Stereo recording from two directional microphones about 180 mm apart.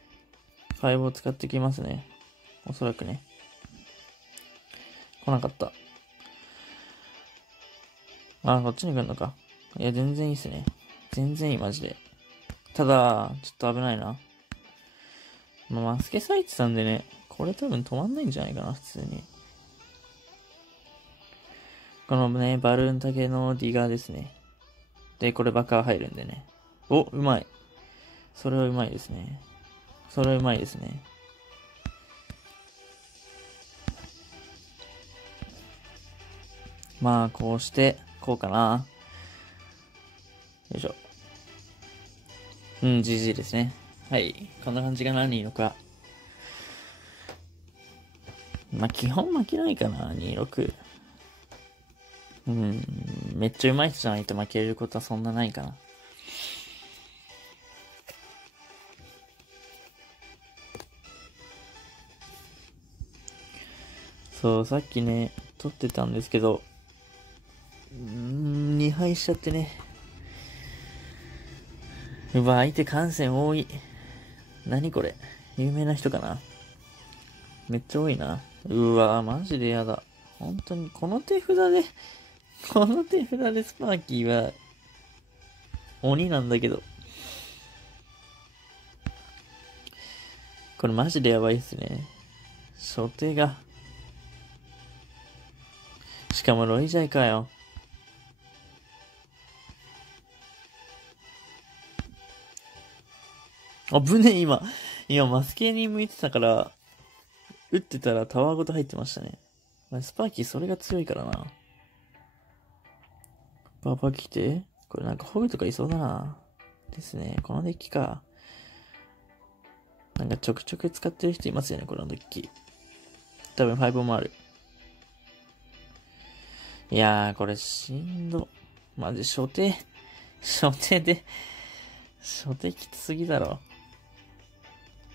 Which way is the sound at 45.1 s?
35° right (ahead or behind).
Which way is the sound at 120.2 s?
20° right (ahead or behind).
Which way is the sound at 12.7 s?
20° right (ahead or behind).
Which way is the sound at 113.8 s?
20° right (ahead or behind).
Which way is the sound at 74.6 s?
15° right (ahead or behind).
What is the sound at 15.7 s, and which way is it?
Speech, 20° right (ahead or behind).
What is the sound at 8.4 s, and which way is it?
Speech, 20° right (ahead or behind).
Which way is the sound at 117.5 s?
20° right (ahead or behind).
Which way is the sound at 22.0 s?
15° right (ahead or behind).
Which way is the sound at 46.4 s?
15° right (ahead or behind).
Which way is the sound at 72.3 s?
10° right (ahead or behind).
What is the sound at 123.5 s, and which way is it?
Speech, 20° right (ahead or behind).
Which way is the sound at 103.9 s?
20° right (ahead or behind).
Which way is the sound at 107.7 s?
20° right (ahead or behind).